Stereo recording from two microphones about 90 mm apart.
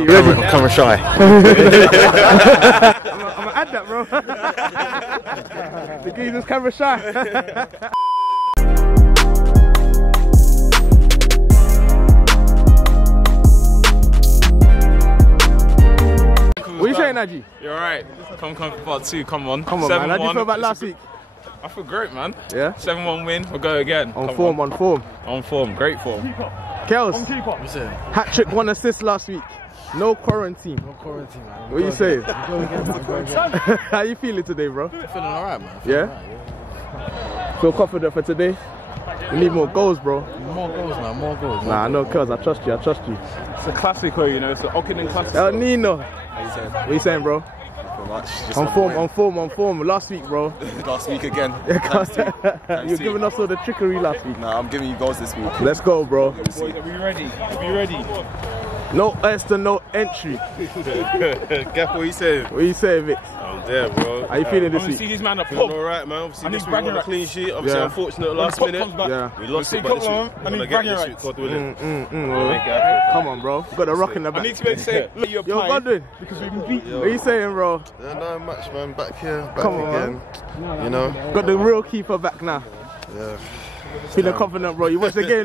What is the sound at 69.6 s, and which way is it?
Speech, 20° left (ahead or behind).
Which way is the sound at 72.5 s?
35° left (ahead or behind).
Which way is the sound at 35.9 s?
20° right (ahead or behind).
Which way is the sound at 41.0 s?
Centre (ahead or behind).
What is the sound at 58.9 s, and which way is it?
Speech, 20° right (ahead or behind).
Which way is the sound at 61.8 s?
5° right (ahead or behind).